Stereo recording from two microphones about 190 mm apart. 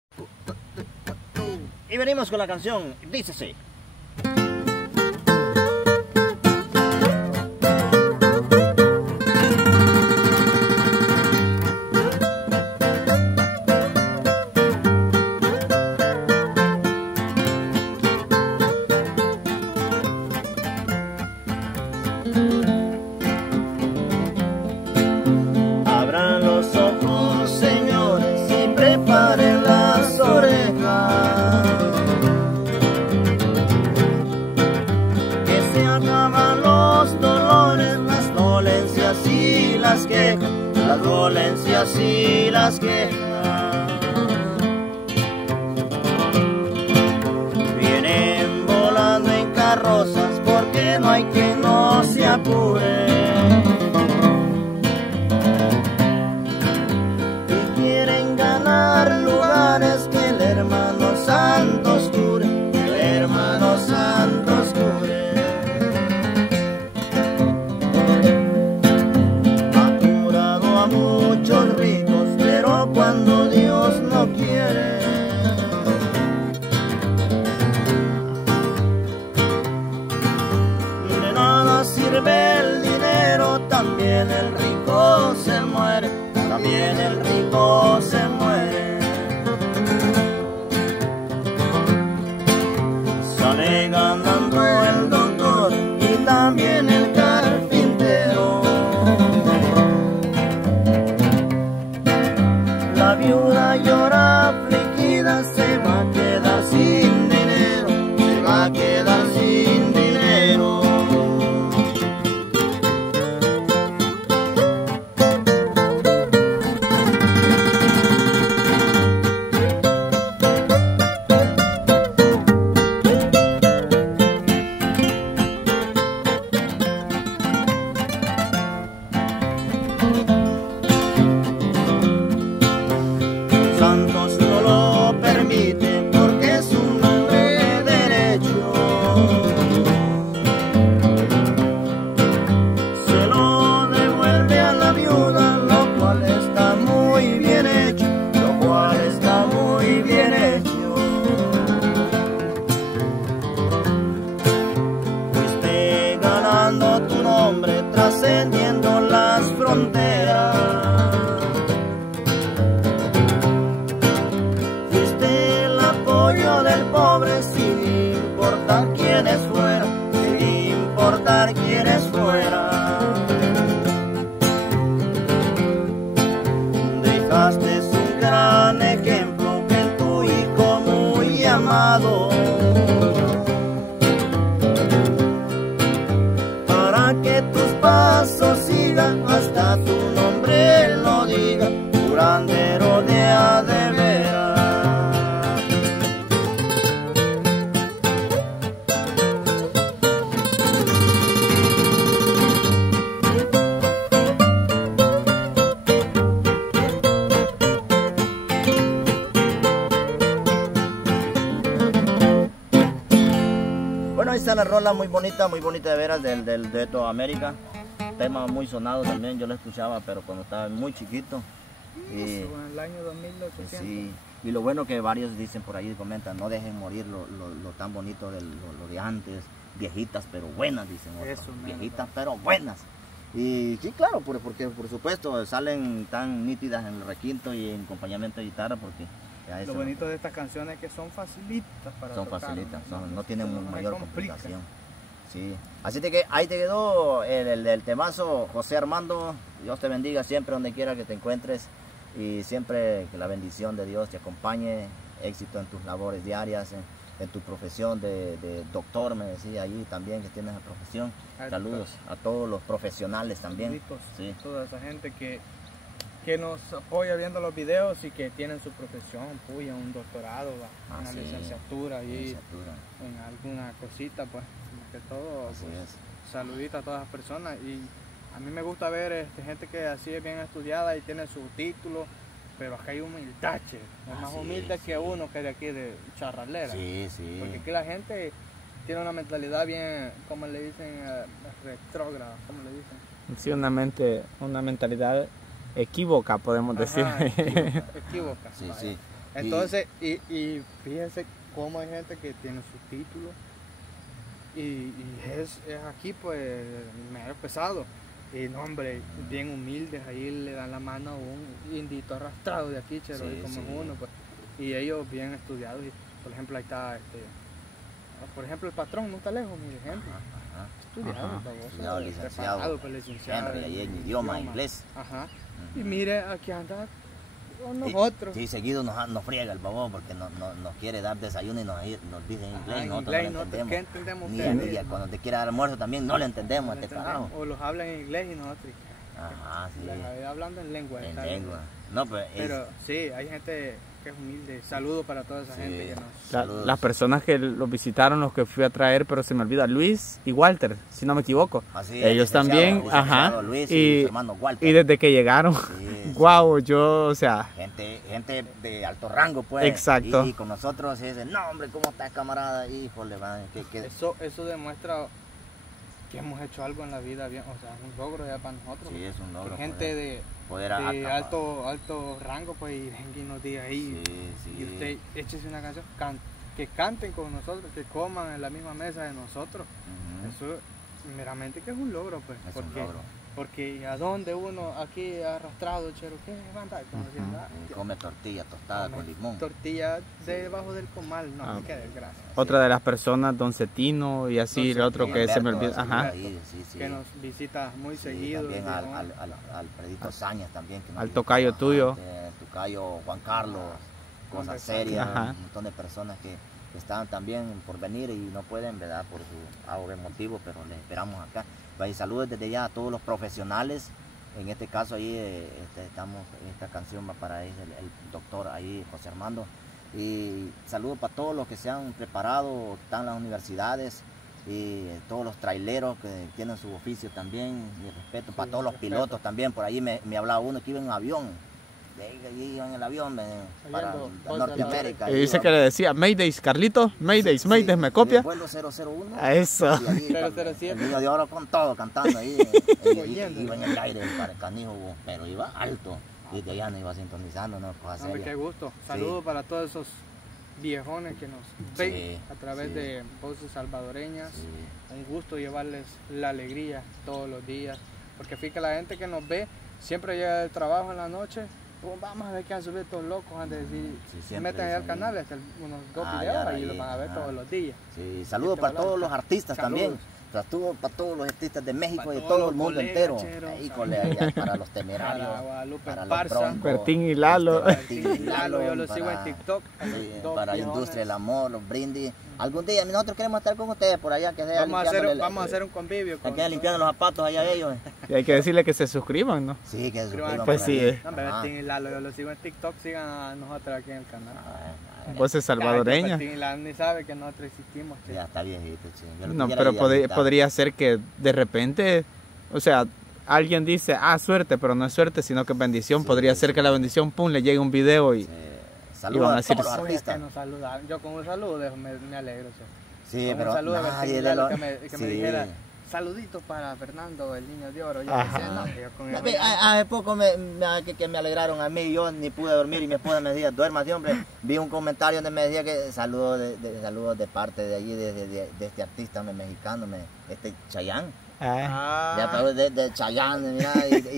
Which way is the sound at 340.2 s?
10° left (ahead or behind).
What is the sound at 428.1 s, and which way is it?
Speech, 15° right (ahead or behind).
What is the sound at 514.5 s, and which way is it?
Cattle, 10° left (ahead or behind).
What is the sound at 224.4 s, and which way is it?
Speech, 10° right (ahead or behind).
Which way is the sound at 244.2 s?
10° left (ahead or behind).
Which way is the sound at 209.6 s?
30° right (ahead or behind).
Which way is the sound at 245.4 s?
15° right (ahead or behind).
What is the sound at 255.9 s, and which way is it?
Speech, 15° right (ahead or behind).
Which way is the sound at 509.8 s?
15° right (ahead or behind).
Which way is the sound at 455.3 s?
5° left (ahead or behind).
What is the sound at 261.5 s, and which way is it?
Speech, 10° right (ahead or behind).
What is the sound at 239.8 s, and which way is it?
Speech, 10° left (ahead or behind).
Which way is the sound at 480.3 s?
15° right (ahead or behind).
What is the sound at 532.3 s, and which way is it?
A man's voice, 20° right (ahead or behind).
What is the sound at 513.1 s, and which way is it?
Speech, 15° right (ahead or behind).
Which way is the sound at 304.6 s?
5° left (ahead or behind).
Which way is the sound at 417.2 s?
10° right (ahead or behind).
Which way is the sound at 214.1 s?
10° right (ahead or behind).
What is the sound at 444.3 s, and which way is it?
Speech, 20° right (ahead or behind).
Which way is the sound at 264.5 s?
10° left (ahead or behind).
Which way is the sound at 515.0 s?
15° right (ahead or behind).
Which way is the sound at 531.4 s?
Centre (ahead or behind).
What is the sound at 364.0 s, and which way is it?
Speech, 10° left (ahead or behind).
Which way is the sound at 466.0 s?
15° right (ahead or behind).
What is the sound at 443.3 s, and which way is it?
Speech, 15° right (ahead or behind).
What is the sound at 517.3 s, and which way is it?
Cattle, 10° left (ahead or behind).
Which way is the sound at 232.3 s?
15° right (ahead or behind).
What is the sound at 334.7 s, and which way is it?
Speech, 15° right (ahead or behind).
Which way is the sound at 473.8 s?
20° right (ahead or behind).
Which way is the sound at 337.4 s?
10° left (ahead or behind).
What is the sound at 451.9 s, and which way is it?
Speech, 15° right (ahead or behind).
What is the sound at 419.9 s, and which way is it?
Speech, 15° right (ahead or behind).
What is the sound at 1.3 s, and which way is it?
Speech, centre (ahead or behind).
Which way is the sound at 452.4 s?
5° left (ahead or behind).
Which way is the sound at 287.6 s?
10° left (ahead or behind).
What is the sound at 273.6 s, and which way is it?
Speech, 10° left (ahead or behind).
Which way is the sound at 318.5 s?
10° left (ahead or behind).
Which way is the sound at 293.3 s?
10° right (ahead or behind).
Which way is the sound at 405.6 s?
20° right (ahead or behind).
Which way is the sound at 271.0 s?
15° right (ahead or behind).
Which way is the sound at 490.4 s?
5° left (ahead or behind).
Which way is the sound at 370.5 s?
10° right (ahead or behind).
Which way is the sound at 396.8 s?
10° left (ahead or behind).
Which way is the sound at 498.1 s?
15° right (ahead or behind).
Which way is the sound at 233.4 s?
20° right (ahead or behind).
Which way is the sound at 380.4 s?
5° left (ahead or behind).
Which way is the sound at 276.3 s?
5° left (ahead or behind).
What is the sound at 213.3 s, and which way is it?
Music, centre (ahead or behind).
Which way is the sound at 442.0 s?
Centre (ahead or behind).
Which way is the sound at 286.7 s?
15° right (ahead or behind).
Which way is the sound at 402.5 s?
20° right (ahead or behind).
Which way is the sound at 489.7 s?
15° right (ahead or behind).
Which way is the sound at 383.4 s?
5° left (ahead or behind).